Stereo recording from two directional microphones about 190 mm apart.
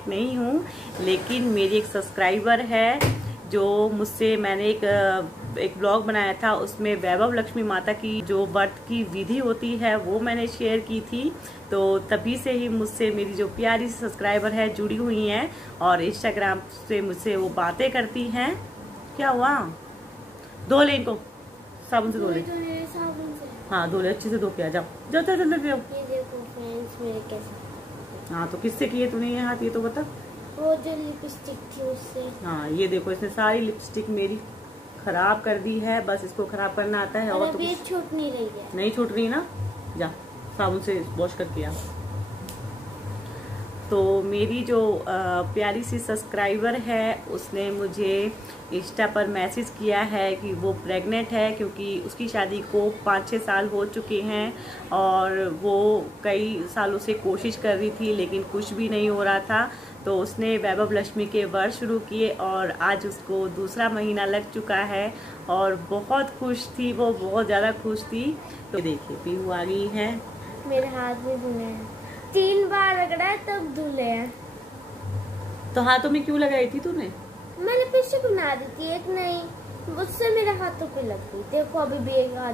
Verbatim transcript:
नहीं हूँ, लेकिन मेरी एक सब्सक्राइबर है जो मुझसे, मैंने एक एक ब्लॉग बनाया था, उसमें वैभव लक्ष्मी माता की जो व्रत की विधि होती है वो मैंने शेयर की थी। तो तभी से ही मुझसे मेरी जो प्यारी सी सब्सक्राइबर है जुड़ी हुई हैं और इंस्टाग्राम से मुझसे वो बातें करती हैं। क्या हुआ? धो ले इनको, साबुन से धो ले। हाँ धो ले, अच्छे से धो के आ जाओ। जाओ जाओ जल्दी जाओ। हाँ तो किससे किए तूने ये हाथ, ये तो बता। वो जो लिपस्टिक थी उससे। हाँ ये देखो, इसने सारी लिपस्टिक मेरी खराब कर दी है। बस इसको खराब करना आता है। और तो ये छूट नहीं रही है। नहीं छूट रही ना, जा साबुन से वॉश करके आ। तो मेरी जो आ, प्यारी सी सब्सक्राइबर है उसने मुझे इंस्टा पर मैसेज किया है कि वो प्रेग्नेंट है, क्योंकि उसकी शादी को पाँच छः साल हो चुके हैं और वो कई सालों से कोशिश कर रही थी लेकिन कुछ भी नहीं हो रहा था। तो उसने वैभव लक्ष्मी के व्रत शुरू किए और आज उसको दूसरा महीना लग चुका है और बहुत खुश थी वो, बहुत ज़्यादा खुश थी। तो देखिए पीहू आ गई है। मेरे हाथ भी धुले हैं, तीन बार रगड़ा है तब धुले हैं। तो हाथों में क्यों लगाई थी तूने? मैंने लिपस्टिक बना दी थी एक, नहीं उससे मेरे हाथों पे लग गई। देखो अभी भी एक हाथ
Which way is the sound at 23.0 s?
55° right (ahead or behind).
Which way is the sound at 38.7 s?
10° left (ahead or behind).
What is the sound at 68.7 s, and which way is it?
A woman's voice, 5° left (ahead or behind).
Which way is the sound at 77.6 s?
15° right (ahead or behind).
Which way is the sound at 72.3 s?
10° right (ahead or behind).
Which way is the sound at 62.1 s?
Centre (ahead or behind).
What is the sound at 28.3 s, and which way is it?
A woman's voice, 10° left (ahead or behind).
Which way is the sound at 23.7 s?
10° right (ahead or behind).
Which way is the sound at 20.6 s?
Centre (ahead or behind).